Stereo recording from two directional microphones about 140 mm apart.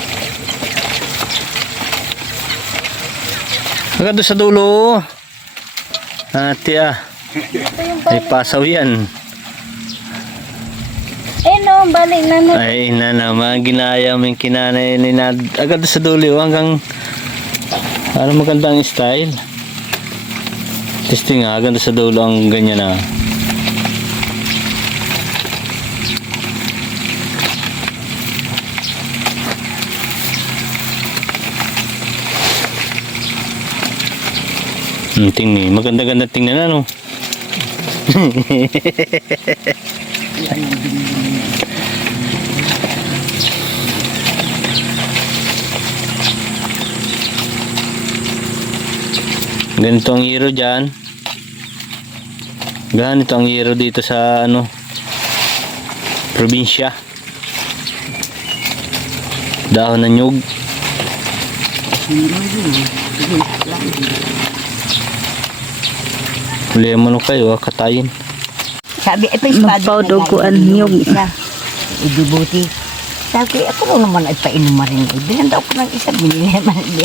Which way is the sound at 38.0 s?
30° left (ahead or behind).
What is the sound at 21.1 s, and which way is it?
Speech, 35° left (ahead or behind).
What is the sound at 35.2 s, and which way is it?
Speech, 35° left (ahead or behind).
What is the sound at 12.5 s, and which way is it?
Speech, 25° left (ahead or behind).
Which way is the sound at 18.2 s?
35° left (ahead or behind).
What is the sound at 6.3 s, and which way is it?
Speech, 25° left (ahead or behind).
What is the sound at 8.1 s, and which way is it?
Speech, 30° left (ahead or behind).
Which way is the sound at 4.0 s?
30° left (ahead or behind).